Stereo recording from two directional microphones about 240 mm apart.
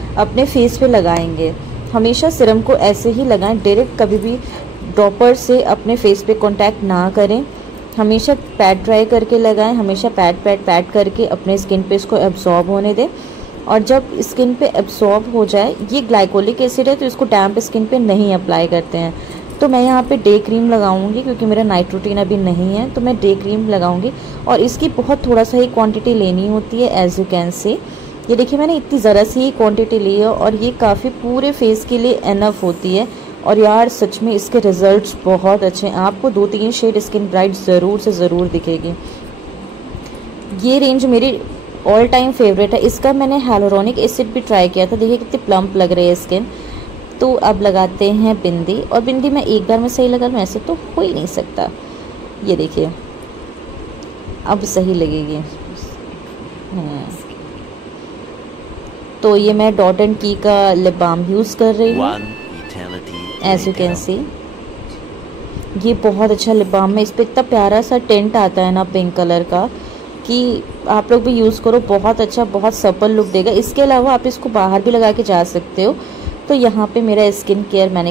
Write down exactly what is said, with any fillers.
अपने फेस पे लगाएंगे। हमेशा सीरम को ऐसे ही लगाएं, डायरेक्ट कभी भी ड्रॉपर से अपने फेस पे कांटेक्ट ना करें। हमेशा पैड ट्राई करके लगाएं, हमेशा पैड पैड पैड करके अपने स्किन पे इसको एब्जॉर्ब होने दें। और जब स्किन पे एब्जॉर्ब हो जाए, ये ग्लाइकोलिक एसिड है तो इसको डैम्प स्किन पे नहीं अप्लाई करते हैं। तो मैं यहाँ पे डे क्रीम लगाऊंगी क्योंकि मेरा नाइट रूटीन अभी नहीं है, तो मैं डे क्रीम लगाऊंगी और इसकी बहुत थोड़ा सा ही क्वांटिटी लेनी होती है। एज यू कैन सी, ये देखिए मैंने इतनी ज़रा सी ही क्वांटिटी ली है और ये काफ़ी पूरे फेस के लिए एनफ होती है। और यार सच में इसके रिजल्ट्स बहुत अच्छे हैं। आपको दो तीन शेड स्किन ब्राइट ज़रूर से ज़रूर दिखेगी। ये रेंज मेरी ऑल टाइम फेवरेट है। इसका मैंने हाइलुरोनिक एसिड भी ट्राई किया था, देखिए कितनी प्लम्प लग रही है स्किन। तो अब लगाते हैं बिंदी, और बिंदी मैं एक बार में सही लगा लूँ ऐसे तो हो ही नहीं सकता। ये देखिए अब सही लगेगी। तो ये मैं डॉट एंड की का लिप बाम यूज़ कर रही हूँ। एज यू कैन सी ये बहुत अच्छा लिप बाम है। इस पर इतना प्यारा सा टेंट आता है ना पिंक कलर का, कि आप लोग भी यूज़ करो, बहुत अच्छा, बहुत सपल लुक देगा। इसके अलावा आप इसको बाहर भी लगा के जा सकते हो। तो यहाँ पे मेरा स्किन केयर मैंने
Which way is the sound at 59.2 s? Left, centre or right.
Centre.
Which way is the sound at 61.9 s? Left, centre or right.
Centre.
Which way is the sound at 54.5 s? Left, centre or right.
Centre.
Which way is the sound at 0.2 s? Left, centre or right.
Centre.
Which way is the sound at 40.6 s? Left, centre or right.
Centre.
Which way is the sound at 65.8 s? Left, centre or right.
Centre.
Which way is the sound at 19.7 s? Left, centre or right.
Centre.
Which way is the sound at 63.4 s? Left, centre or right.
Centre.